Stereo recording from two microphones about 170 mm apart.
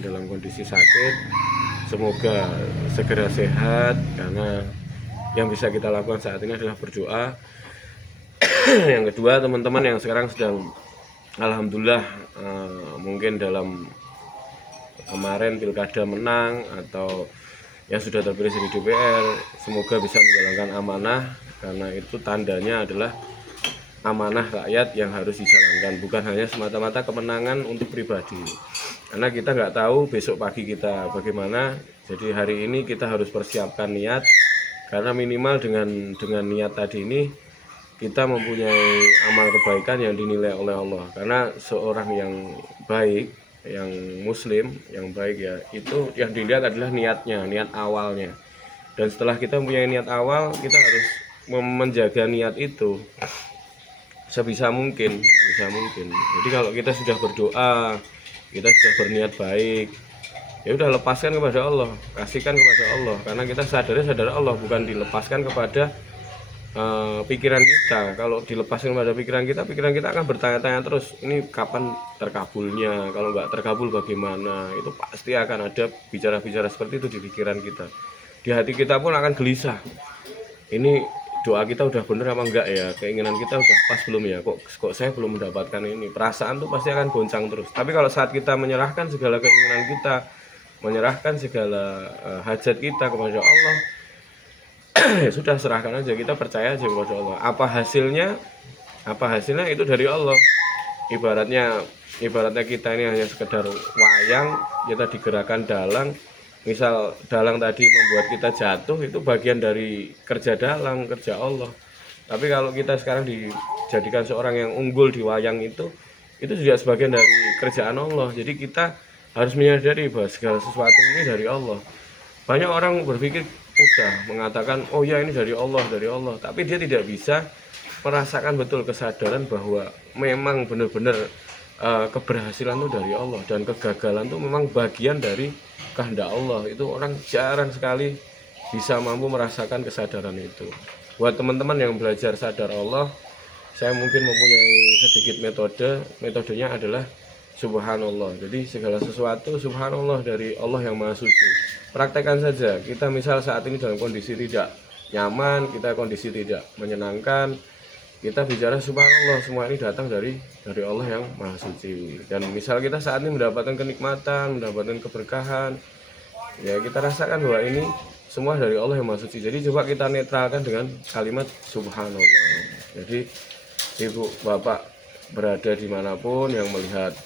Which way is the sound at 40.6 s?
10° left (ahead or behind).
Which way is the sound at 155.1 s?
10° left (ahead or behind).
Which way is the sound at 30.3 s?
5° left (ahead or behind).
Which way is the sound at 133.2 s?
5° left (ahead or behind).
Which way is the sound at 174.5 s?
10° left (ahead or behind).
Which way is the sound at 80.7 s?
Centre (ahead or behind).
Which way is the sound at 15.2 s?
Centre (ahead or behind).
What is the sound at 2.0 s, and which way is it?
Speech, centre (ahead or behind).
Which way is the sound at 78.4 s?
5° right (ahead or behind).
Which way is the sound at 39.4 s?
5° right (ahead or behind).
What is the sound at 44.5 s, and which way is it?
Speech, centre (ahead or behind).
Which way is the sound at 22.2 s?
Centre (ahead or behind).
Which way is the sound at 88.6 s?
Centre (ahead or behind).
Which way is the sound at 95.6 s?
Centre (ahead or behind).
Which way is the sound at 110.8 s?
Centre (ahead or behind).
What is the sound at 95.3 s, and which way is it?
Speech, 10° right (ahead or behind).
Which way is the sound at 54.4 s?
5° left (ahead or behind).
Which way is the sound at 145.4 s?
5° left (ahead or behind).